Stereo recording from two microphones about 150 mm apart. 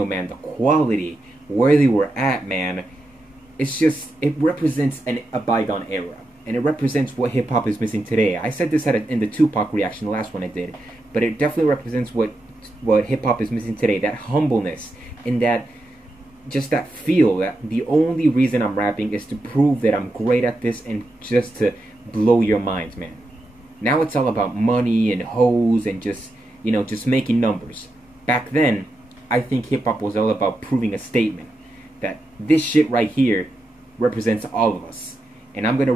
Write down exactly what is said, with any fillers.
man, the quality, where they were at, man, it's just, it represents an, a bygone era. And it represents what hip-hop is missing today. I said this at a, in the Tupac reaction, the last one I did. But it definitely represents what what hip-hop is missing today. That humbleness and that, just that feel that the only reason I'm rapping is to prove that I'm great at this and just to blow your minds, man. Now it's all about money and hoes and just, you know, just making numbers. Back then, I think hip-hop was all about proving a statement. That this shit right here represents all of us. And I'm going to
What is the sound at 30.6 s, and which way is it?
Speech, 10° left (ahead or behind).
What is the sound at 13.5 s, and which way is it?
Speech, 5° left (ahead or behind).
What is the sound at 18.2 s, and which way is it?
Speech, 10° left (ahead or behind).